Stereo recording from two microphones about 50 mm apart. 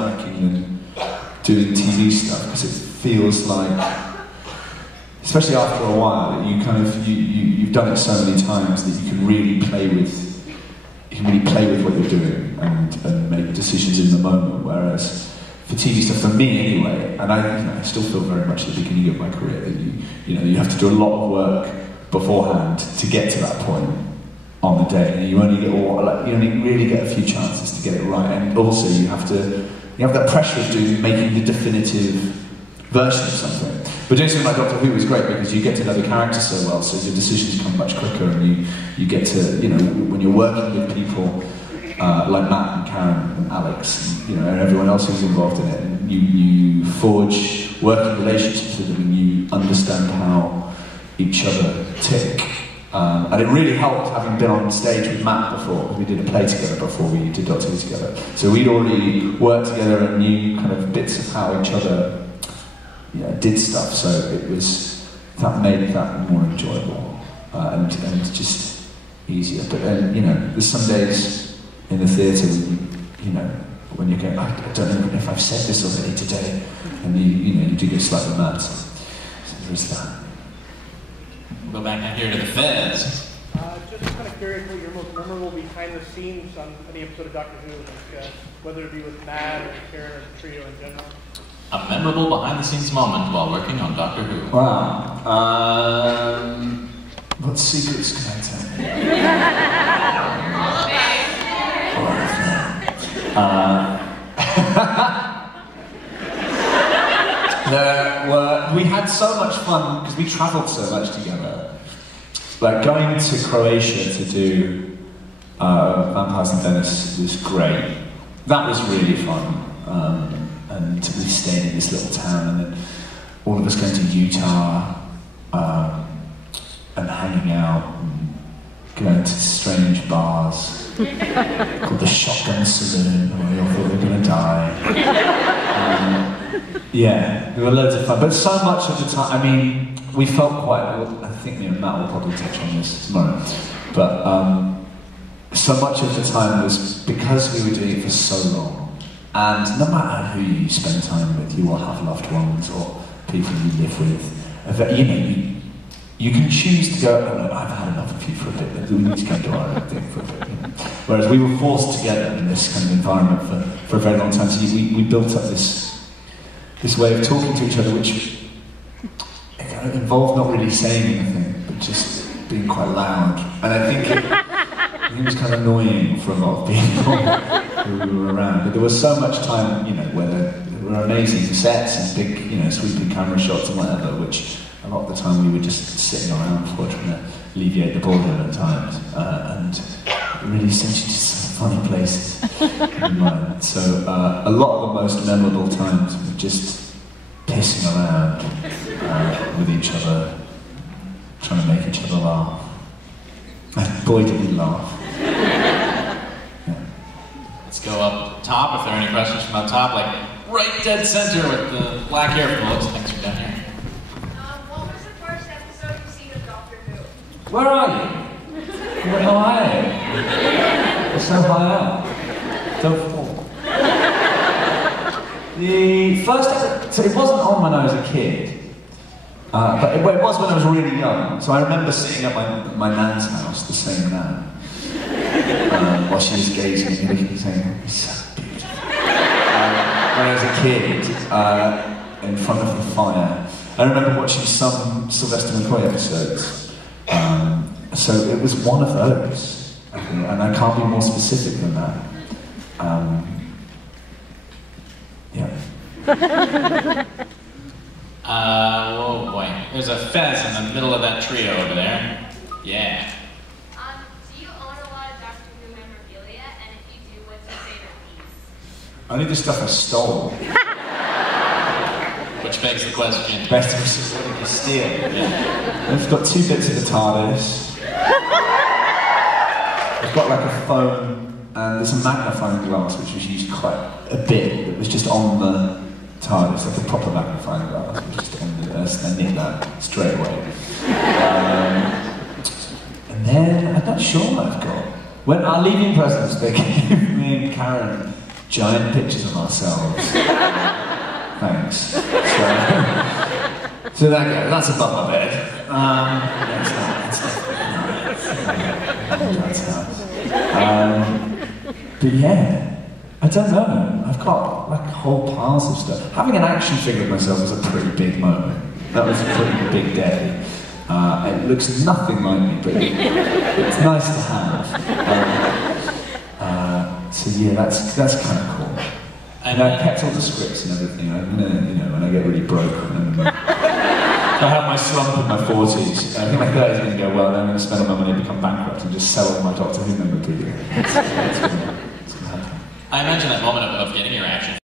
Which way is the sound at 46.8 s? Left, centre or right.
Right.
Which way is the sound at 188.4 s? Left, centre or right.
Right.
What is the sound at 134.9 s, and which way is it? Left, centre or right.
Speech, centre.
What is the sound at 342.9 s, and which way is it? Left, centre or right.
A man's voice, right.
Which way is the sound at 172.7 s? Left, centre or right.
Right.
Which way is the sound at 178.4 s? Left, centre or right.
Right.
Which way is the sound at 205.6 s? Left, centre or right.
Centre.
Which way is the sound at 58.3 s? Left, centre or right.
Right.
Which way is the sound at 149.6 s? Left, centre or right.
Right.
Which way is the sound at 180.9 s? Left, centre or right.
Right.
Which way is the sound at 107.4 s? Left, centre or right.
Right.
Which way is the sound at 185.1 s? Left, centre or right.
Right.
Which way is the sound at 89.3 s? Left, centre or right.
Centre.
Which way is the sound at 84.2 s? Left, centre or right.
Left.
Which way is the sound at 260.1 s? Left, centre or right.
Right.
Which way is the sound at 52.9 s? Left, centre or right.
Right.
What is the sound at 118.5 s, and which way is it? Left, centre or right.
Music, right.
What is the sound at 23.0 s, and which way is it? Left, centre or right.
A man's voice, right.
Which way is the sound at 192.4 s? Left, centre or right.
Left.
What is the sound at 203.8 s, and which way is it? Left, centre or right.
A man's voice, right.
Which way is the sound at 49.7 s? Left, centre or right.
Right.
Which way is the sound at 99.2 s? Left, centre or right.
Right.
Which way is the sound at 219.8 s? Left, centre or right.
Centre.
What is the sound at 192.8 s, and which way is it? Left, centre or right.
Speech, left.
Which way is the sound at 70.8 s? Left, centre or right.
Right.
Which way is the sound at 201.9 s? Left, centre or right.
Right.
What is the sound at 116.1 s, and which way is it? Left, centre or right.
Music, right.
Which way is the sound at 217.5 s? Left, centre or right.
Right.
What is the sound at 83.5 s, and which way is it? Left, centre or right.
Basketball bounce, centre.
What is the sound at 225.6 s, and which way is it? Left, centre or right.
A man's voice, right.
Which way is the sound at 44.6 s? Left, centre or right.
Right.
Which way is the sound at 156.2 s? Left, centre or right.
Right.